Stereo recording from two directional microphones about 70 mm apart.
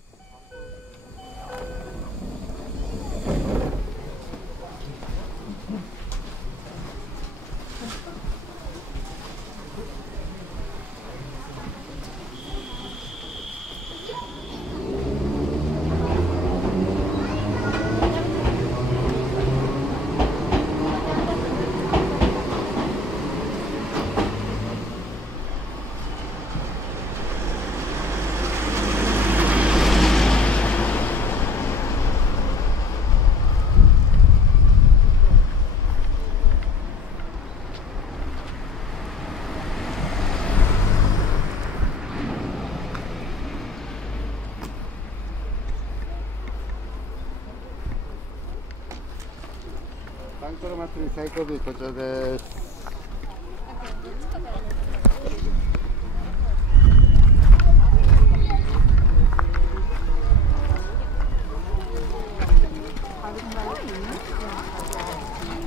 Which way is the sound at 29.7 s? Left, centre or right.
Centre.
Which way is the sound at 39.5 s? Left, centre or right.
Centre.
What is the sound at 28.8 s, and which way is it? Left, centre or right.
Vehicle, right.